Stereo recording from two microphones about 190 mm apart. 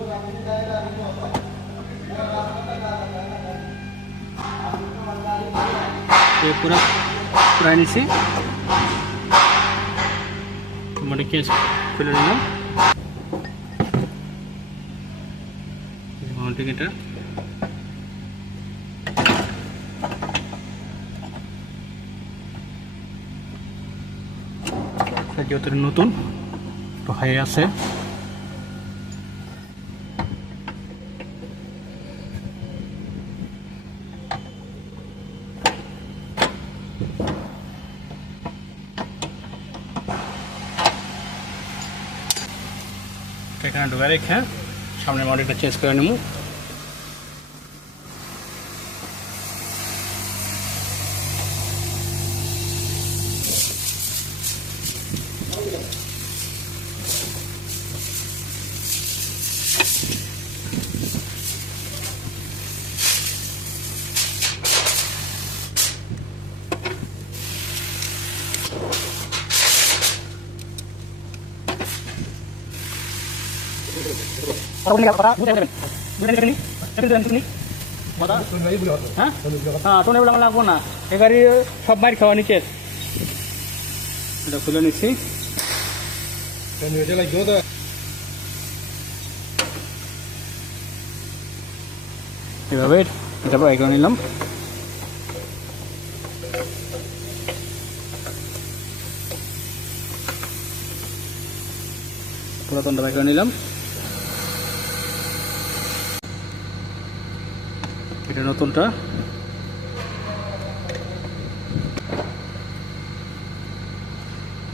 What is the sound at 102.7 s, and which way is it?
Speech, 15° left (ahead or behind).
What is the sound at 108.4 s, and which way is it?
Speech, 15° left (ahead or behind).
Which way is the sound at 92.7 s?
25° left (ahead or behind).